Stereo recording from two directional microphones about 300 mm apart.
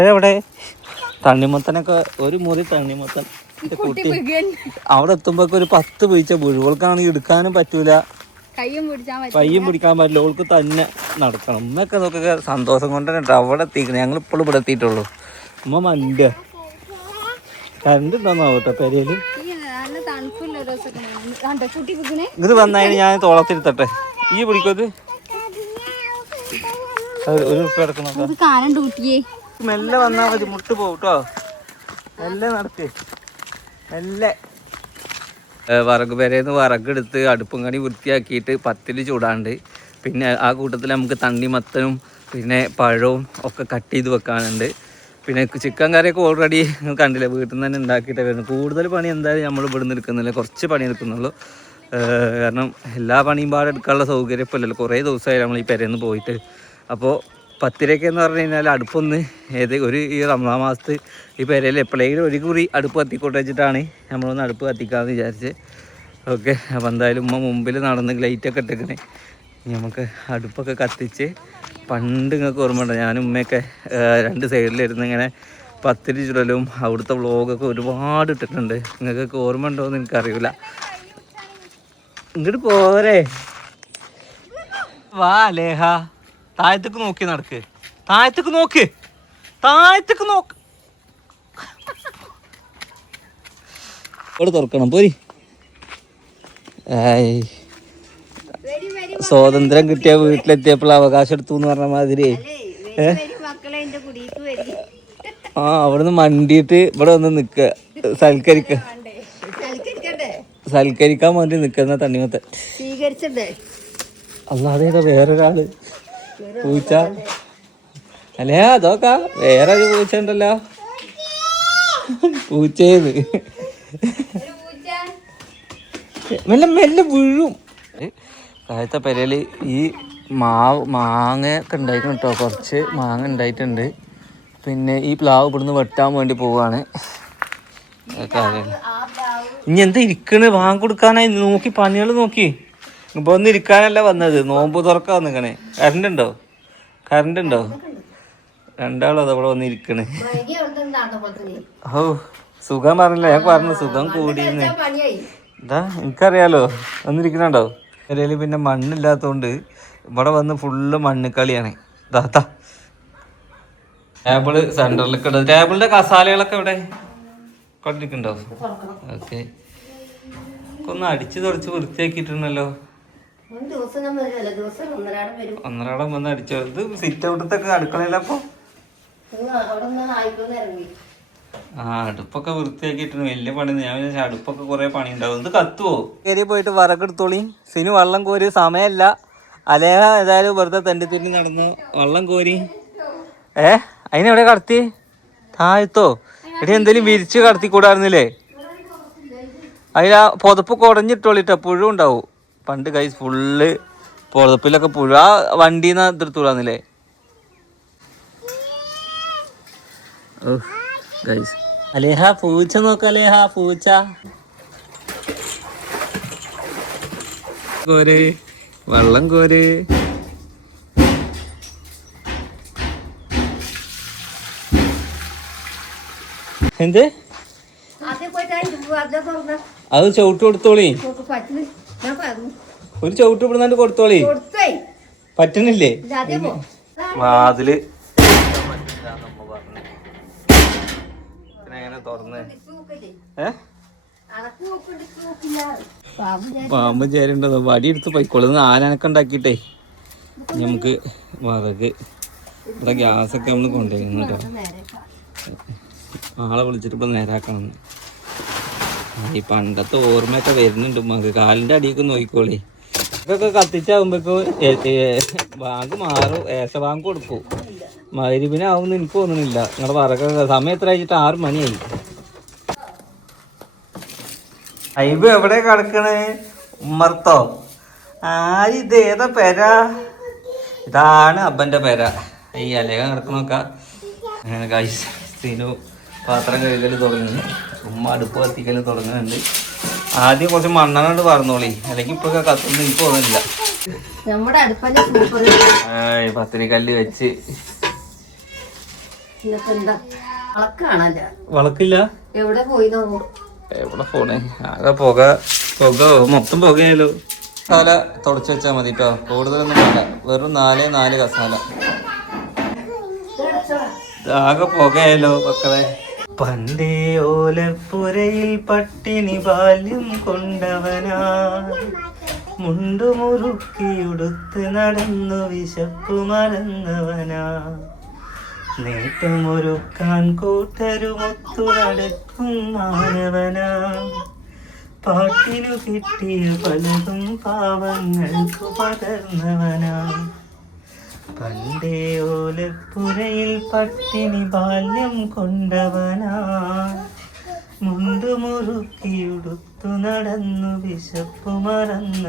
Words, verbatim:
എവിടെ തണ്ണിമത്തനൊക്കെ ഒരു മുറി തണ്ണിമത്തൻ കുട്ടി അവിടെ എത്തുമ്പോഴൊക്കെ ഒരു പത്ത് പീച്ച വീഴുകൾക്കാണെങ്കിൽ എടുക്കാനും പറ്റൂല, കയ്യും പിടിക്കാൻ പറ്റില്ല, ഓൾക്ക് തന്നെ നടക്കണം. ഉമ്മയൊക്കെ നോക്കൊക്കെ സന്തോഷം കൊണ്ട് തന്നെ അവിടെ എത്തിക്കണം. ഞങ്ങൾ ഇപ്പോഴും ഇവിടെ എത്തിയിട്ടുള്ളൂ. ഉമ്മ മണ്ട കണ്ടിട്ടുണ്ടോ ആവട്ടെ പെരയില്. ഇത് വന്നതിന് ഞാൻ തോളത്തിരുത്തട്ടെ, ഈ പിടിക്കത് ഒരു ഉറുപ്പ് എടുക്കണം. മെല്ലെ വന്നാൽ മതി, മുട്ട് പോട്ടോ. മെല്ലെ നടക്ക്, മെല്ലെ. വിറക് പെരേന്ന് വിറകെടുത്ത് അടുപ്പും കണി വൃത്തിയാക്കിയിട്ട് പത്തില് ചൂടാണ്ട്, പിന്നെ ആ കൂട്ടത്തിൽ നമുക്ക് തണ്ണിമത്തനും പിന്നെ പഴവും ഒക്കെ കട്ട് ചെയ്ത് വെക്കാനുണ്ട്. പിന്നെ ചിക്കൻ കറിയൊക്കെ ഓൾറെഡി കണ്ടില്ലേ വീട്ടിൽ നിന്ന് തന്നെ ഉണ്ടാക്കിയിട്ട് വരുന്നു. കൂടുതൽ പണി എന്തായാലും നമ്മൾ ഇവിടെ നിന്ന് എടുക്കുന്നില്ല, കുറച്ച് പണി എടുക്കുന്നുള്ളൂ. കാരണം എല്ലാ പണിയും പാടെ എടുക്കാനുള്ള സൗകര്യം ഇപ്പോൾ ഇല്ലല്ലോ, കുറേ ദിവസമായി നമ്മൾ ഈ പെരേന്ന് പോയിട്ട്. അപ്പോൾ പത്തിരയ്ക്ക് എന്ന് പറഞ്ഞു കഴിഞ്ഞാൽ അടുപ്പൊന്ന് ഏത് ഒരു ഈ റമദാൻ മാസത്ത് ഈ പെരയിൽ എപ്പോഴെങ്കിലും ഒരു കുറി അടുപ്പ് കത്തിക്കോട്ട് വെച്ചിട്ടാണ് നമ്മളൊന്ന് അടുപ്പ് കത്തിക്കാമെന്ന് വിചാരിച്ച്. ഓക്കെ, അപ്പോൾ എന്തായാലും ഉമ്മ മുമ്പിൽ നടന്ന് ലൈറ്റൊക്കെ ഇട്ടിക്കണേ. നമുക്ക് അടുപ്പൊക്കെ കത്തിച്ച്, പണ്ട് നിങ്ങൾക്ക് ഓർമ്മയുണ്ട് ഞാനും ഉമ്മയൊക്കെ രണ്ട് സൈഡിലിരുന്ന് ഇങ്ങനെ പത്തിരി ചുടലും അവിടുത്തെ വ്ളോഗൊക്കെ ഒരുപാട് ഇട്ടിട്ടുണ്ട്. നിങ്ങൾക്കൊക്കെ ഓർമ്മ ഉണ്ടോ എന്ന് എനിക്കറിയില്ല. ഇങ്ങോട്ട് പോരെ, വാ ലേഹ. താഴത്തേക്ക് നോക്കി നടക്ക്, താഴത്തേക്ക് നോക്ക്, താഴത്തേക്ക് നോക്ക്. ഇവിടെ തുറക്കണം പോരി. സ്വാതന്ത്ര്യം കിട്ടിയ വീട്ടിലെത്തിയപ്പോൾ അവകാശം എടുത്തു എന്ന് പറഞ്ഞ മാതിരി ആ അവിടുന്ന് മണ്ടിയിട്ട് ഇവിടെ വന്ന് നിക്ക സൽക്കരിക്ക സൽക്കരിക്കാൻ വേണ്ടി നിക്കുന്ന തണ്ണിമത്തൻ. അല്ലാതെ വേറൊരാള് പൂച്ച അല്ലേ, അതൊക്കെ വേറെ ഒരു പൂച്ച ഉണ്ടല്ലോ, പൂച്ചേന്ന് മെല്ലെ മെല്ലെ വീഴും. താഴത്തെ പെരയിൽ ഈ മാവ് മാങ്ങ ഒക്കെ ഉണ്ടായിട്ടുണ്ട് കേട്ടോ, കുറച്ച് മാങ്ങ ഉണ്ടായിട്ടുണ്ട്. പിന്നെ ഈ പ്ലാവ് ഇവിടുന്ന് വെട്ടാൻ വേണ്ടി പോവാണ്. കാര്യം ഇനി എന്താ ഇരിക്കണ്, വാങ്ങി കൊടുക്കാനായി നോക്കി പണികൾ നോക്കി. ഇപ്പൊ ഒന്ന് ഇരിക്കാനല്ല വന്നത്, നോമ്പ് തുറക്കാൻ വന്നിക്കണേ. കറണ്ട് ഉണ്ടോ, കറണ്ട് ഉണ്ടോ? രണ്ടാളും അതവിടെ വന്ന് ഇരിക്കണ്. ഓ സുഖം പറഞ്ഞില്ല, ഞാൻ പറഞ്ഞു സുഖം കൂടിയെന്ന്. എന്താ എനിക്കറിയാലോ, വന്നിരിക്കണുണ്ടോ പെരയില്. പിന്നെ മണ്ണില്ലാത്തോണ്ട് ഇവിടെ വന്ന് ഫുള്ള് മണ്ണിക്കളിയാണ്. ദാത്താ ടേബിള് സെന്ററിലൊക്കെ ഇടും. ടേബിളിന്റെ കസാലകളൊക്കെ ഇവിടെ കൊണ്ടിരിക്കണ്ടോ? ഓക്കെ, ഒന്ന് അടിച്ചു തുടച്ച് വൃത്തിയാക്കിയിട്ടുണ്ടല്ലോ. ഒന്നരാടം വന്ന് അടിച്ചു. ഇത് സിറ്റ് ഔട്ടത്തൊക്കെ അടുക്കളയിലപ്പോ ആ അടുപ്പൊക്കെ വൃത്തിയാക്കിയിട്ടുണ്ട്. വലിയ പണി. ഞാൻ വിചാരിച്ച അടുപ്പൊക്കെ കുറെ പണി ഉണ്ടാവും. ഇത് കത്തുവോ? കയറി പോയിട്ട് വിറകെടുത്തോളി. സിനു വെള്ളം കോരി സമയമല്ല. അലേഹ ഏതായാലും വെറുതെ തണ്ടി തിരിഞ്ഞ് നടന്നു വെള്ളം കോരി. ഏ അതിനെവിടെ കടത്തി? താഴത്തോ? എടി എന്തേലും വിരിച്ച് കടത്തി കൂടായിരുന്നില്ലേ? അതിൽ ആ പുതപ്പ് കുടഞ്ഞിട്ടോളിട്ട പുഴു ഉണ്ടാവും. പണ്ട് കൈസ് ഫുള്ള് പുതപ്പിലൊക്കെ പുഴു. ആ വണ്ടീന്ന് എടുത്തുകൂടാന്നില്ലേ? ഓ ഗൈസ് അലേഹ പൂച്ച നോക്ക. അലേഹ പൂച്ച കോര് വെള്ളം കോര്. എന്ത് അത് ചവിട്ട് കൊടുത്തോളി. ഒരു ചവിട്ട് ഇവിടുന്നാണ്ട് കൊടുത്തോളി. പറ്റുന്നില്ലേ? വാതില് എങ്ങനെ തുറന്ന് പാമ്പ് ചേരുണ്ടോ? വടി എടുത്ത് പോയിക്കോളുന്ന ആനനൊക്കെ ഉണ്ടാക്കിട്ടേ നമുക്ക് വിറക് ഇവിടെ ഗ്യാസൊക്കെ നമ്മള് കൊണ്ടുപോയിരുന്നു കേട്ടോ. ആളെ വിളിച്ചിട്ട് ഇപ്പൊ നേരാക്കണം. ഈ പണ്ടത്തെ ഓർമ്മയൊക്കെ വരുന്നുണ്ട് നമുക്ക്. കാലിന്റെ അടിയൊക്കെ നോക്കിക്കോളി. ഇതൊക്കെ കത്തിച്ചാകുമ്പോഴേക്കും ബാങ്ക് മാറും. ഏശ ബാങ്ക് കൊടുക്കും. മഗ്‌രിബിനാവുമെന്ന് എനിക്ക് തോന്നുന്നില്ല. നിങ്ങളുടെ പറക്ക സമയം എത്ര ആയിട്ട്? ആറ് മണിയായി. അയ്യബ് എവിടെ കിടക്കണേ? ഉമ്മർത്തോ? ആരിത്? ഏതാ പെര? ഇതാണ് അബ്ബന്റെ പെര. ഈ അലേഖ കിടക്കണോക്ക. അങ്ങനെ ഗൈസ് സിനു പാത്രം കഴുകൽ തുടങ്ങുന്നു. ഉമ്മ അടുപ്പ് കത്തിക്കൽ തുടങ്ങുന്നുണ്ട്. ആദ്യം കുറച്ച് മണ്ണെണ്ണ പറഞ്ഞോളി, അല്ലെങ്കിൽ ഇപ്പൊ കത്തൊന്നും എനിക്ക് തോന്നുന്നില്ല. പത്തിരിക്കല്ല് വെച്ച് വളക്കില്ല. എവിടെ പോയി? എവിടെ പോണേ? ആകെ പുക പുക മൊത്തം പുകയാലോ. കസാല തുടച്ചു വെച്ചാൽ മതി കേട്ടോ. കൂടുതലൊന്നും വേണ്ട. വെറും നാലേ നാല് കസാല. ആകെ പുകയാലോ മക്കളെ. പണ്ടേ ഓലപ്പുരയിൽ പട്ടിണി ബാല്യം കൊണ്ടവനാ, മുണ്ടുമുറുക്കിയുടുത്ത് നടന്നു വിശപ്പു മറന്നവനാ, നേട്ടമൊരുക്കാൻ കൂട്ടരുമൊത്തു നടക്കും മാനവനാ, പാട്ടിനു കിട്ടിയ പലതും പാവങ്ങൾക്കു പകർന്നവനാ. പണ്ടേ ഓലപ്പുരയിൽ പട്ടിണി ബാല്യം കൊണ്ടവനാ, മുണ്ടുമുറുക്കിയുടുത്തു നടന്നു വിശപ്പു മറന്ന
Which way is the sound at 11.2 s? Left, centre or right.
Right.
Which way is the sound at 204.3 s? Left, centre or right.
Left.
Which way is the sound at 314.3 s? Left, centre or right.
Centre.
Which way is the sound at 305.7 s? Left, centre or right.
Right.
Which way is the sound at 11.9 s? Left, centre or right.
Centre.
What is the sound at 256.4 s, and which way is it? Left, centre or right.
Speech, centre.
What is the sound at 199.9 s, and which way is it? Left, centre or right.
Speech, centre.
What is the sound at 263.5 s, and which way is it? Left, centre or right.
Speech, centre.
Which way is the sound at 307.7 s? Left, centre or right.
Centre.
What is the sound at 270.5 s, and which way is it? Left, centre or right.
Speech, centre.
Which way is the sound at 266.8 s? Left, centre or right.
Centre.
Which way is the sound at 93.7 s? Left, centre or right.
Centre.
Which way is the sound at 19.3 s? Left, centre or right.
Centre.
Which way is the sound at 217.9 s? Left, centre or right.
Centre.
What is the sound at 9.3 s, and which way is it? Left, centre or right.
Speech, centre.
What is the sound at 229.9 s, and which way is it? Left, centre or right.
Speech, centre.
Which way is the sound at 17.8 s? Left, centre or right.
Right.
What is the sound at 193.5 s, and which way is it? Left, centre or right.
Speech, centre.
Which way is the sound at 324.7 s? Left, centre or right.
Centre.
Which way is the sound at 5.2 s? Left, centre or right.
Right.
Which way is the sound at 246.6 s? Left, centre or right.
Centre.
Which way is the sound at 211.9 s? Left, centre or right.
Centre.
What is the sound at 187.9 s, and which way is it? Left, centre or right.
Speech, centre.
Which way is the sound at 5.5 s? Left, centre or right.
Centre.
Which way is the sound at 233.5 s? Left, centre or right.
Centre.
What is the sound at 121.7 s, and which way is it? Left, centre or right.
Goat, centre.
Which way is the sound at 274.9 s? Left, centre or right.
Centre.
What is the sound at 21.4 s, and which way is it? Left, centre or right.
Speech, right.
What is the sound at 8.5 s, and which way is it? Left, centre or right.
A woman's voice, left.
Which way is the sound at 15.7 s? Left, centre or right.
Right.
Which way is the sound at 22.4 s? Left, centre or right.
Centre.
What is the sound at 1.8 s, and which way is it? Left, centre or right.
Speech, centre.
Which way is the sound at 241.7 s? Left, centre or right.
Centre.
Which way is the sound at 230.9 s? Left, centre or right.
Centre.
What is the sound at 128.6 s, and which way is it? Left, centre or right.
Speech, centre.